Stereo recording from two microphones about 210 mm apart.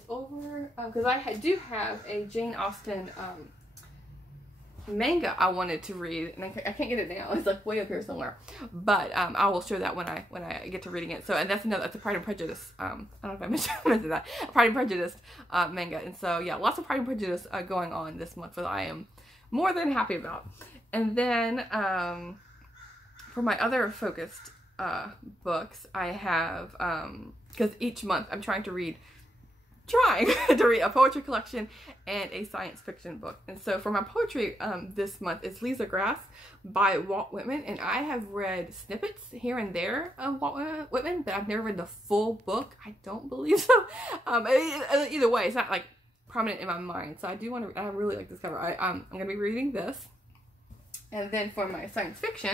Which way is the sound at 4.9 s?
Centre (ahead or behind).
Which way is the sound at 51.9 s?
5° left (ahead or behind).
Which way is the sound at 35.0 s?
Centre (ahead or behind).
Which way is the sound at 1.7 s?
30° left (ahead or behind).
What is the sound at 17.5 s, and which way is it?
Speech, centre (ahead or behind).